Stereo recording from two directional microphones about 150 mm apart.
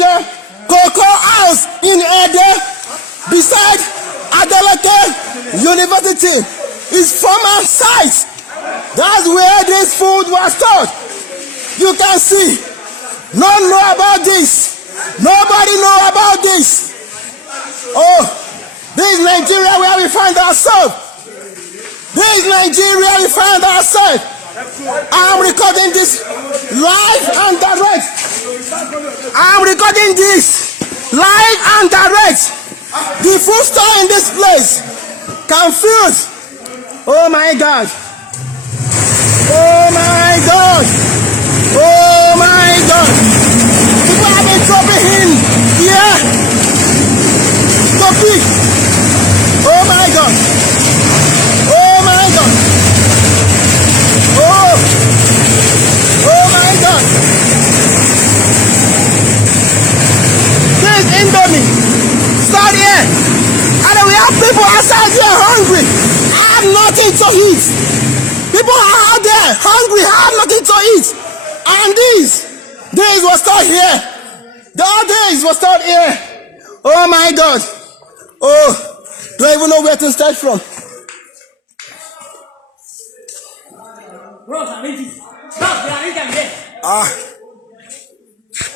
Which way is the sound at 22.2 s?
30° left (ahead or behind).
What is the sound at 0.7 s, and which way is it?
Music, 30° left (ahead or behind).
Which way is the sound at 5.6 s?
25° left (ahead or behind).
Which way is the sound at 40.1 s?
20° left (ahead or behind).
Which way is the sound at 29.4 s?
25° left (ahead or behind).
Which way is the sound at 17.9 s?
25° left (ahead or behind).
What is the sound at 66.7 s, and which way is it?
Speech, 40° left (ahead or behind).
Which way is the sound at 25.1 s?
25° left (ahead or behind).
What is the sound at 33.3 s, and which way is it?
Speech, 35° left (ahead or behind).